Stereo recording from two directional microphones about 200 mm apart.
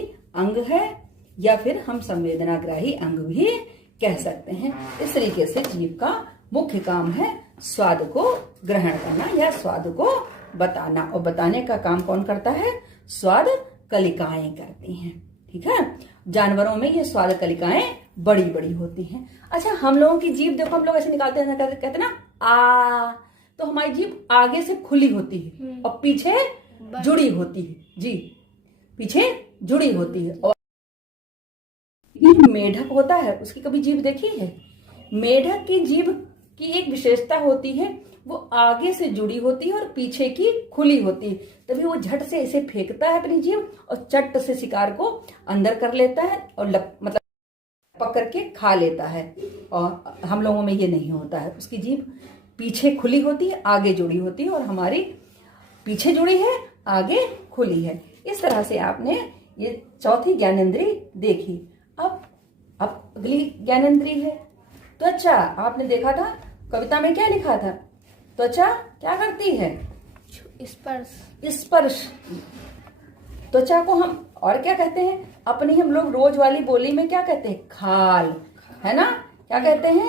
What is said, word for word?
अंग है या फिर हम संवेदनाग्राही अंग भी कह सकते हैं। इस तरीके से जीभ का मुख्य काम है स्वाद को ग्रहण करना या स्वाद को बताना, और बताने का काम कौन करता है? स्वाद कलिकाएं करती हैं। ठीक है, जानवरों में ये स्वाद कलिकाएं बड़ी बड़ी होती हैं। अच्छा, हम लोगों की जीभ देखो, हम लोग ऐसे निकालते हैं, कहते हैं ना आ, तो हमारी जीभ आगे से खुली होती है और पीछे जुड़ी होती है, जी पीछे जुड़ी होती है। और मेढक होता है, उसकी कभी जीभ देखी है? मेढक की जीभ की एक विशेषता होती है, वो आगे से जुड़ी होती है और पीछे की खुली होती है, तभी वो झट से इसे फेंकता है अपनी जीभ और चट से शिकार को अंदर कर लेता है और लप, मतलब पकड़ के खा लेता है। और हम लोगों में ये नहीं होता है, उसकी जीभ पीछे खुली होती है, आगे जुड़ी होती है, और हमारी पीछे जुड़ी है, आगे खुली है। इस तरह से आपने ये चौथी ज्ञानेंद्रिय देखी। अब अब अगली ज्ञानेंद्रिय है त्वचा। आपने देखा था कविता में क्या लिखा था? त्वचा क्या करती है? स्पर्श। स्पर्श। त्वचा को हम और क्या कहते हैं? अपनी हम लोग रोज वाली बोली में क्या कहते हैं? खाल, है ना? क्या कहते हैं?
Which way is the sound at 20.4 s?
20° left (ahead or behind).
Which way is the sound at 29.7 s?
20° left (ahead or behind).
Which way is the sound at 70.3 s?
Centre (ahead or behind).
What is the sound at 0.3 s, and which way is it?
A woman's voice, 30° left (ahead or behind).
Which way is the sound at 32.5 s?
20° left (ahead or behind).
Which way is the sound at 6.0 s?
25° left (ahead or behind).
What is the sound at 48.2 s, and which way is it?
A woman's voice, 25° left (ahead or behind).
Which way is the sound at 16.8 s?
25° left (ahead or behind).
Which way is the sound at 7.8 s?
25° left (ahead or behind).